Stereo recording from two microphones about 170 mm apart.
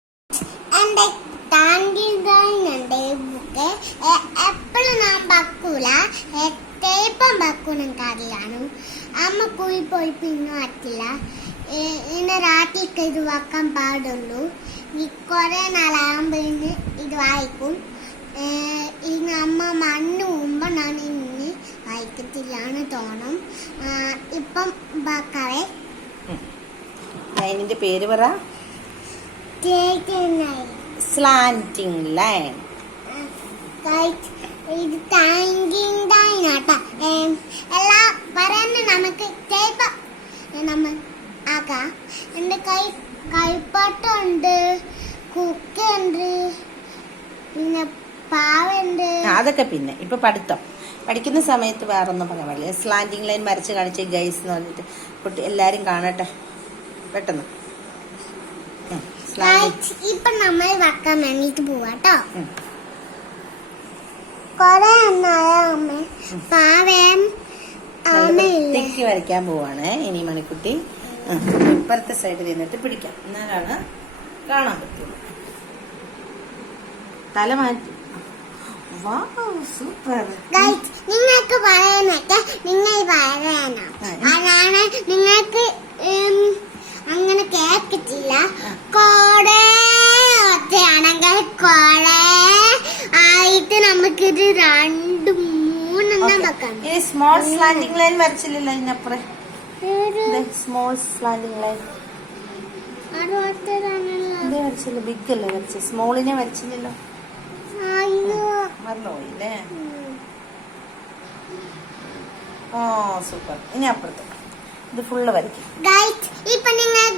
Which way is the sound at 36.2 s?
30° left (ahead or behind).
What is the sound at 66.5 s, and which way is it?
Child singing, 55° left (ahead or behind).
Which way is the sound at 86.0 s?
45° left (ahead or behind).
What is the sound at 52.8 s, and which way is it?
A woman's voice, centre (ahead or behind).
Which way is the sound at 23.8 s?
20° left (ahead or behind).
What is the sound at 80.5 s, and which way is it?
A child's voice, 15° left (ahead or behind).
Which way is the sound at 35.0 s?
35° left (ahead or behind).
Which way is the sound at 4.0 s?
20° left (ahead or behind).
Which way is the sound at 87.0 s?
40° left (ahead or behind).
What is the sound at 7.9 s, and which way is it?
A child's voice, 20° left (ahead or behind).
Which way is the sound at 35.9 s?
45° left (ahead or behind).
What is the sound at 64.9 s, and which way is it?
Child singing, 45° left (ahead or behind).